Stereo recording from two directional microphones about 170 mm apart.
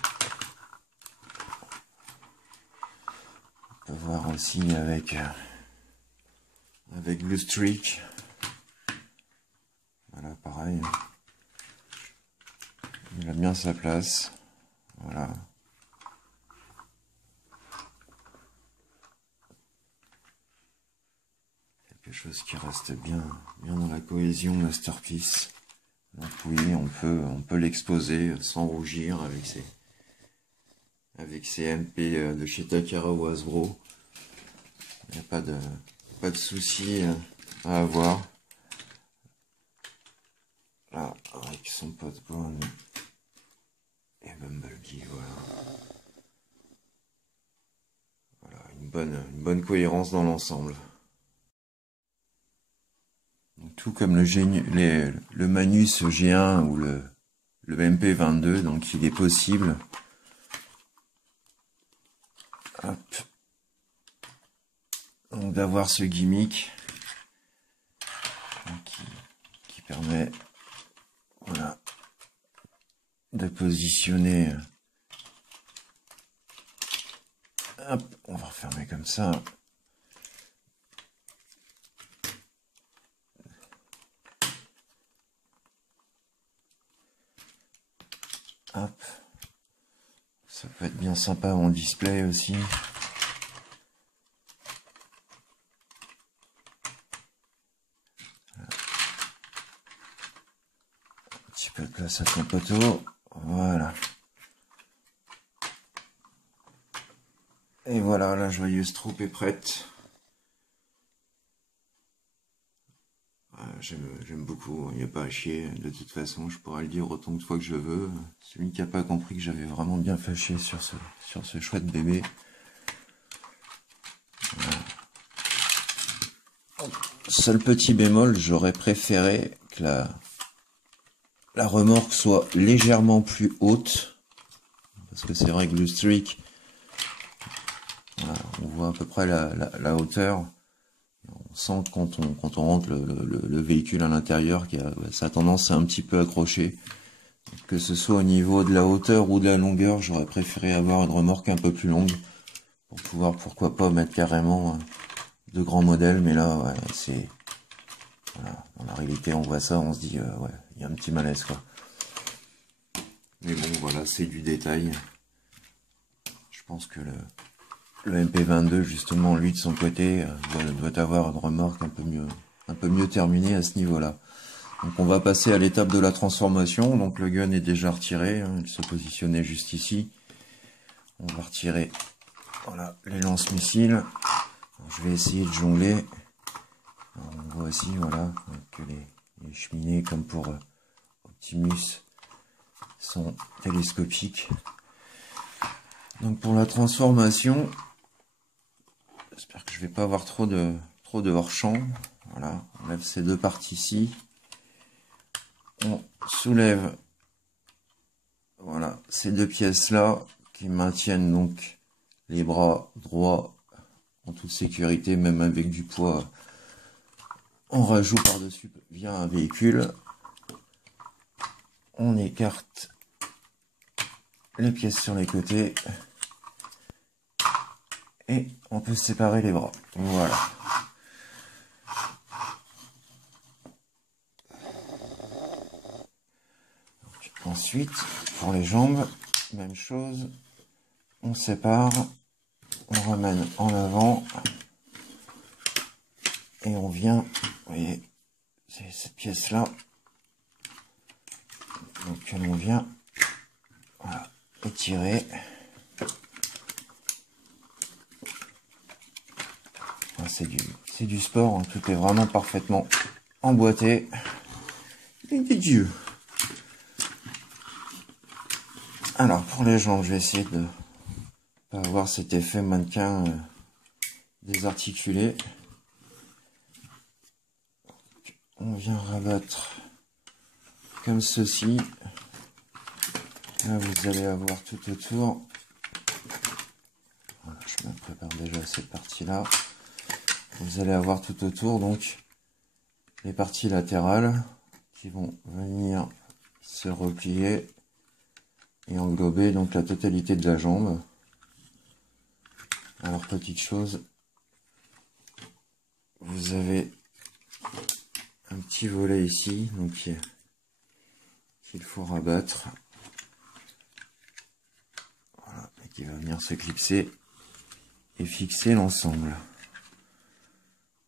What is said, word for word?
On peut voir aussi avec, avec Blue Streak. Voilà, pareil. Il a bien sa place. Voilà. Quelque chose qui reste bien, bien dans la cohésion Masterpiece. Donc oui, on peut, on peut l'exposer sans rougir avec ses, avec ses M P de chez Takara ou Hasbro. Il n'y a pas de, pas de souci à avoir. Là, avec son pote Bone et Bumblebee, voilà. Voilà, une bonne, une bonne cohérence dans l'ensemble. Tout comme le, G, les, le Manus G un ou le, le M P vingt-deux, donc il est possible d'avoir ce gimmick qui, qui permet voilà, de positionner. Hop, on va refermer comme ça. Hop. Ça peut être bien sympa en display aussi. Voilà. Un petit peu de place à son poteau. Voilà. Et voilà, la joyeuse troupe est prête. J'aime beaucoup, il n'y a pas à chier, de toute façon je pourrais le dire autant de fois que je veux. Celui qui n'a pas compris que j'avais vraiment bien fâché sur ce, sur ce chouette bébé. Voilà. Seul petit bémol, j'aurais préféré que la, la remorque soit légèrement plus haute. Parce que c'est vrai que le Streak, voilà, on voit à peu près la, la, la hauteur. On sent que quand on, quand on rentre le, le, le véhicule à l'intérieur, ça a tendance à un petit peu accrocher. Que ce soit au niveau de la hauteur ou de la longueur, j'aurais préféré avoir une remorque un peu plus longue pour pouvoir, pourquoi pas, mettre carrément de grands modèles. Mais là, ouais, c'est voilà, dans la réalité, on voit ça, on se dit, euh, ouais, il y a un petit malaise, quoi. Mais bon, voilà, c'est du détail. Je pense que le, le M P vingt-deux, justement, lui, de son côté, doit, doit avoir une remorque un peu mieux, un peu mieux terminée à ce niveau-là. Donc on va passer à l'étape de la transformation. Donc le gun est déjà retiré, hein, il se positionnait juste ici. On va retirer voilà, les lance-missiles. Alors, je vais essayer de jongler. Alors, on voit aussi voilà, que les, les cheminées, comme pour euh, Optimus, sont télescopiques. Donc pour la transformation, j'espère que je vais pas avoir trop de, trop de hors-champ. Voilà, on lève ces deux parties ici. On soulève voilà, ces deux pièces-là qui maintiennent donc les bras droits en toute sécurité, même avec du poids en rajout par-dessus via un véhicule. On écarte les pièces sur les côtés et on peut séparer les bras. Voilà. Donc, ensuite, pour les jambes, même chose. On sépare, on ramène en avant et on vient, vous voyez, c'est cette pièce-là. Donc on vient voilà, étirer. Enfin, c'est du, c'est du sport, hein. Tout est vraiment parfaitement emboîté. Et des dieux. Alors pour les jambes, je vais essayer de pas avoir cet effet mannequin euh, désarticulé. Donc, on vient rabattre comme ceci. Là vous allez avoir tout autour. Voilà, je me prépare déjà cette partie là. Vous allez avoir tout autour donc les parties latérales qui vont venir se replier et englober donc la totalité de la jambe. Alors petite chose, vous avez un petit volet ici donc qu'il faut rabattre, voilà, et qui va venir se clipser et fixer l'ensemble.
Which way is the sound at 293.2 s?
20° left (ahead or behind).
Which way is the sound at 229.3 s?
10° left (ahead or behind).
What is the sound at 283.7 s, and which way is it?
Speech, 20° left (ahead or behind).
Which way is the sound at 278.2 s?
30° left (ahead or behind).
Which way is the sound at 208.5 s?
15° left (ahead or behind).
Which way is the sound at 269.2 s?
10° left (ahead or behind).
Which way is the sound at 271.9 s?
25° left (ahead or behind).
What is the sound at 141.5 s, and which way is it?
Speech, 20° left (ahead or behind).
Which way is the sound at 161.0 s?
15° left (ahead or behind).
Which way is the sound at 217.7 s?
30° left (ahead or behind).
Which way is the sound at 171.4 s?
20° left (ahead or behind).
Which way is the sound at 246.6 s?
10° left (ahead or behind).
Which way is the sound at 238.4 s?
15° left (ahead or behind).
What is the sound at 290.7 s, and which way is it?
Speech, 15° left (ahead or behind).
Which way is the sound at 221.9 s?
Centre (ahead or behind).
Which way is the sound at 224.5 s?
5° left (ahead or behind).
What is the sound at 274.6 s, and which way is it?
Speech, 30° left (ahead or behind).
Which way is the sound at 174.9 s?
30° left (ahead or behind).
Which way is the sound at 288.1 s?
25° left (ahead or behind).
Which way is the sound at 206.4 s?
5° left (ahead or behind).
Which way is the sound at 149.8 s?
50° left (ahead or behind).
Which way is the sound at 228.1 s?
15° left (ahead or behind).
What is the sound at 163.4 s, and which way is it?
Speech, 10° right (ahead or behind).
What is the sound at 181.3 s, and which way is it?
Speech, 5° left (ahead or behind).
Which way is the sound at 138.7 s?
20° left (ahead or behind).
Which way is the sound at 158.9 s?
15° left (ahead or behind).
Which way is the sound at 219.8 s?
15° left (ahead or behind).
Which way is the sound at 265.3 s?
15° left (ahead or behind).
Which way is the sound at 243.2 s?
15° left (ahead or behind).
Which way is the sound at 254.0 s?
5° left (ahead or behind).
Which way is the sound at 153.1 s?
25° left (ahead or behind).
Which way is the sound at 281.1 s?
30° left (ahead or behind).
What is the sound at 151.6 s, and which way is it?
Speech, 35° left (ahead or behind).